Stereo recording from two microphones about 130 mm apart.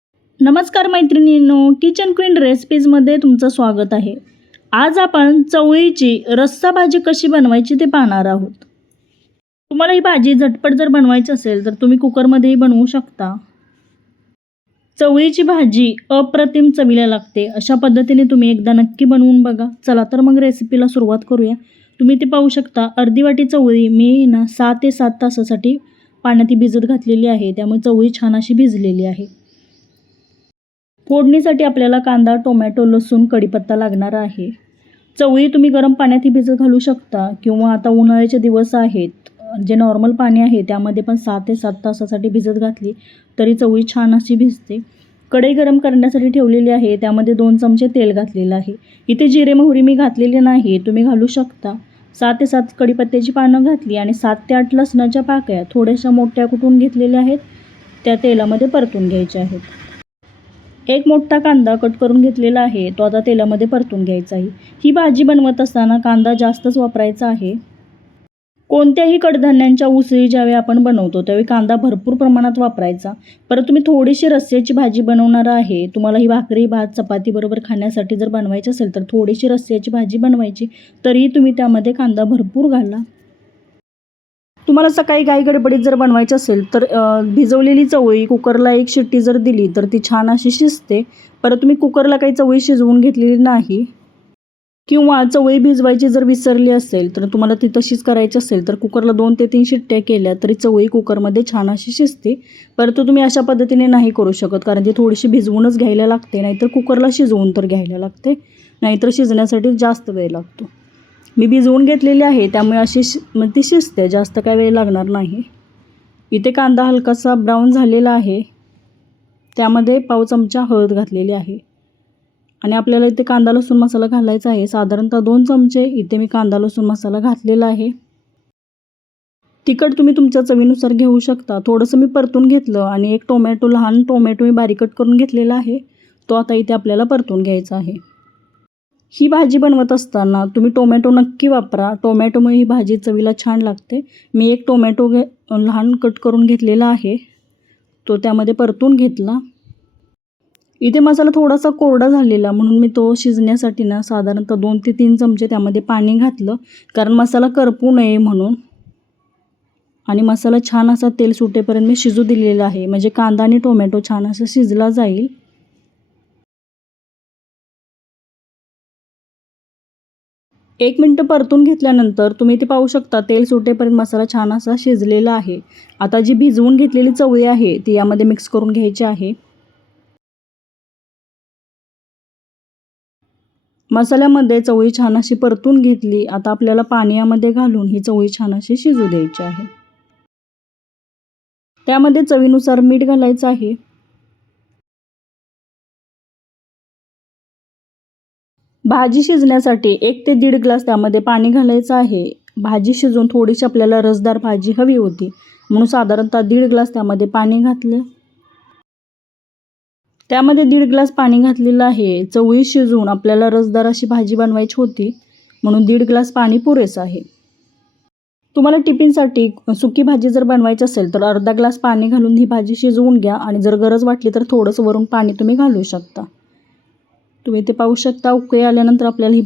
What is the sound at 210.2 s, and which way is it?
Speech, 30° left (ahead or behind).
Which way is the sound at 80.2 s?
50° right (ahead or behind).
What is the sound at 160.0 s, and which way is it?
Speech, 25° left (ahead or behind).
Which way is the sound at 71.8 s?
55° right (ahead or behind).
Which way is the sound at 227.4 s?
25° left (ahead or behind).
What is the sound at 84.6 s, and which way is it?
A woman's voice, 25° left (ahead or behind).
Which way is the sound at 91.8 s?
25° left (ahead or behind).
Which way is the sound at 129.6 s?
30° left (ahead or behind).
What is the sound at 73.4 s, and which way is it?
Speech, 50° right (ahead or behind).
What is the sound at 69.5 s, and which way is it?
Speech, 10° left (ahead or behind).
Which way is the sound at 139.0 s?
30° left (ahead or behind).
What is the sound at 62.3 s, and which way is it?
A woman's voice, 10° left (ahead or behind).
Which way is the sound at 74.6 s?
10° left (ahead or behind).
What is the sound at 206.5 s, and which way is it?
Speech, 30° left (ahead or behind).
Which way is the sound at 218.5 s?
30° left (ahead or behind).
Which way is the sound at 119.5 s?
25° left (ahead or behind).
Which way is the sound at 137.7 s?
30° left (ahead or behind).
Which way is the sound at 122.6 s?
25° left (ahead or behind).